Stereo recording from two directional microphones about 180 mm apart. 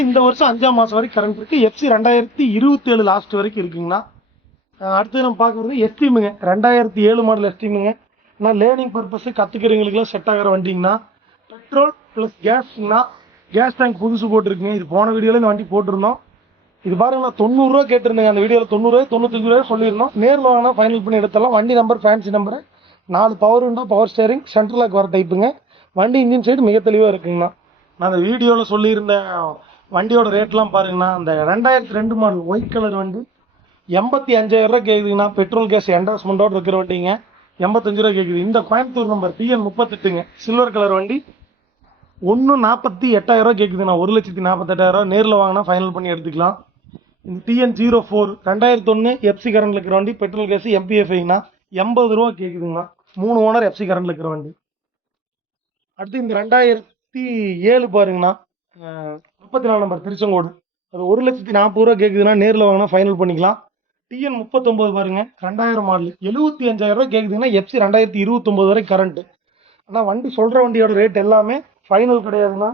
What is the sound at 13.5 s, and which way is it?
A man's voice, 20° right (ahead or behind).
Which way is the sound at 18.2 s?
35° right (ahead or behind).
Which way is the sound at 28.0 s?
25° right (ahead or behind).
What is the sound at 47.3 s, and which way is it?
Speech, 15° right (ahead or behind).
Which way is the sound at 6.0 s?
Centre (ahead or behind).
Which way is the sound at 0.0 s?
40° left (ahead or behind).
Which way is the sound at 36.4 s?
35° right (ahead or behind).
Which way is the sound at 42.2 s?
10° right (ahead or behind).